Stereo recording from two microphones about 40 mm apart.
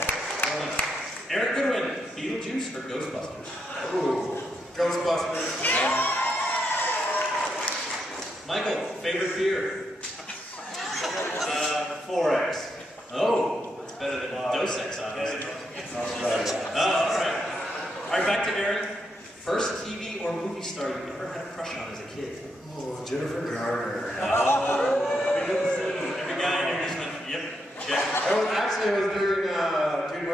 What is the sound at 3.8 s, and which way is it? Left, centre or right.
A man's voice, centre.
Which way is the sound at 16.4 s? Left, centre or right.
Centre.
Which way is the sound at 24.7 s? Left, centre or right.
Centre.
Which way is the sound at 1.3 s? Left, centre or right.
Centre.